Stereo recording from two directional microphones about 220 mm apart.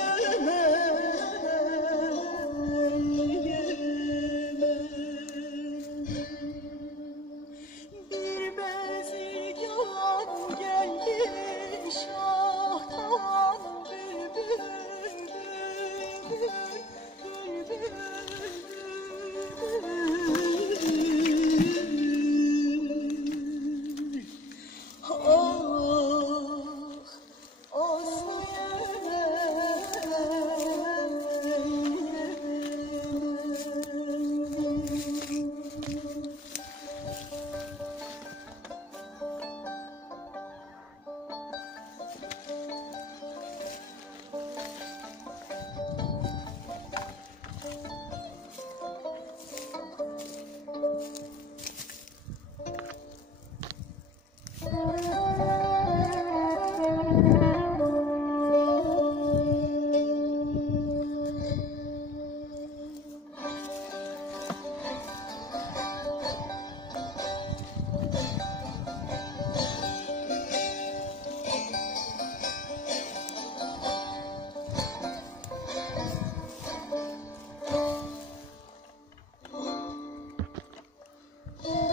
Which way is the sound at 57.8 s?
10° left (ahead or behind).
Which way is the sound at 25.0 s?
40° left (ahead or behind).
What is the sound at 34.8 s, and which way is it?
Music, 40° left (ahead or behind).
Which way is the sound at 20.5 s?
25° left (ahead or behind).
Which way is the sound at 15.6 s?
30° left (ahead or behind).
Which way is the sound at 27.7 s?
25° left (ahead or behind).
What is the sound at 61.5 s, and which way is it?
Music, 35° left (ahead or behind).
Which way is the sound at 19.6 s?
5° left (ahead or behind).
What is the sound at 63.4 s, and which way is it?
Music, 10° left (ahead or behind).